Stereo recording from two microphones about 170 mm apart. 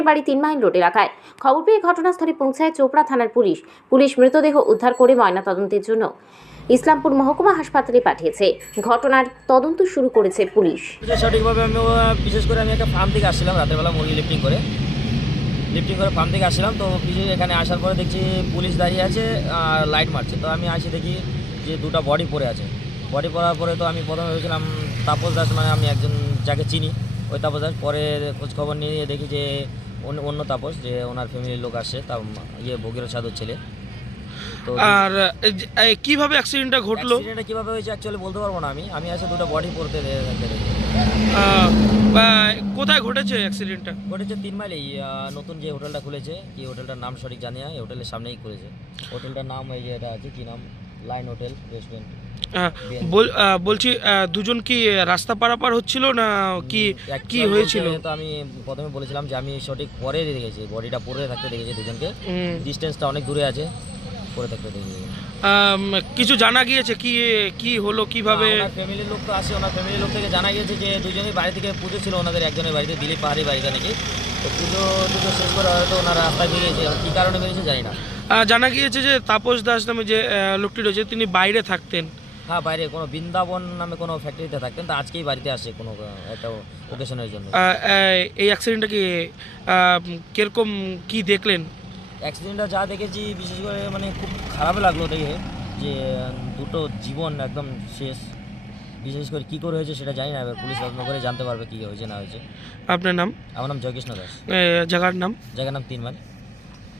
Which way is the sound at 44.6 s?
40° left (ahead or behind).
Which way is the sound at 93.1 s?
45° left (ahead or behind).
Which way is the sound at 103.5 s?
30° left (ahead or behind).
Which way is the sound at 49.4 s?
40° left (ahead or behind).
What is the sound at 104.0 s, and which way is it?
Speech, 5° left (ahead or behind).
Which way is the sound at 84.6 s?
30° left (ahead or behind).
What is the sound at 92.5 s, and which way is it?
Speech, 25° left (ahead or behind).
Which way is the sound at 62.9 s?
25° left (ahead or behind).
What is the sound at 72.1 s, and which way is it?
Speech, 35° left (ahead or behind).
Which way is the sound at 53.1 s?
5° left (ahead or behind).